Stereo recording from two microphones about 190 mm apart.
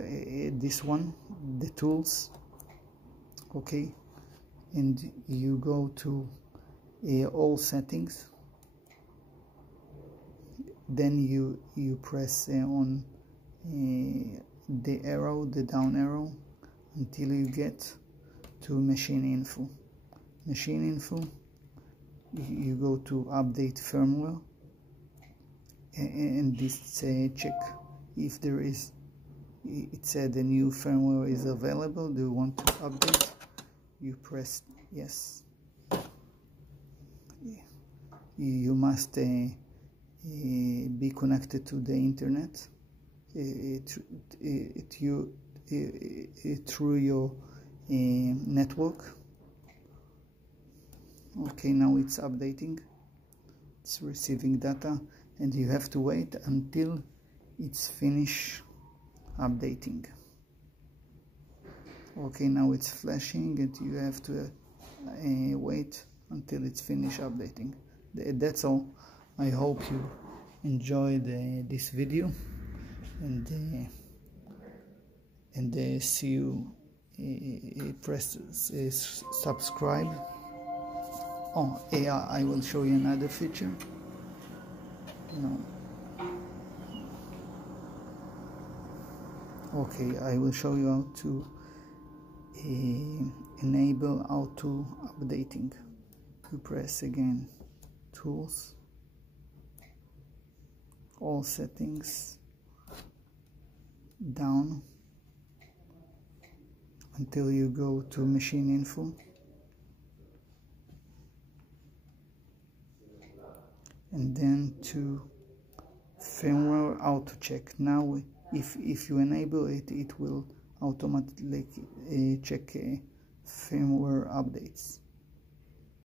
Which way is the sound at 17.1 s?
75° right (ahead or behind).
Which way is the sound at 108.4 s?
10° right (ahead or behind).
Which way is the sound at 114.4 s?
5° right (ahead or behind).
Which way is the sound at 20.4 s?
10° right (ahead or behind).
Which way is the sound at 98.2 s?
30° right (ahead or behind).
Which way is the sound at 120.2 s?
25° right (ahead or behind).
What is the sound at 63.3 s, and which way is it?
Speech, 15° right (ahead or behind).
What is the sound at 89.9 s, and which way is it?
Speech, 15° right (ahead or behind).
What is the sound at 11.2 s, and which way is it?
Speech, 85° right.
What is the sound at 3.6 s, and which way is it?
Speech, 70° right (ahead or behind).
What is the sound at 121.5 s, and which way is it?
Speech, 15° right (ahead or behind).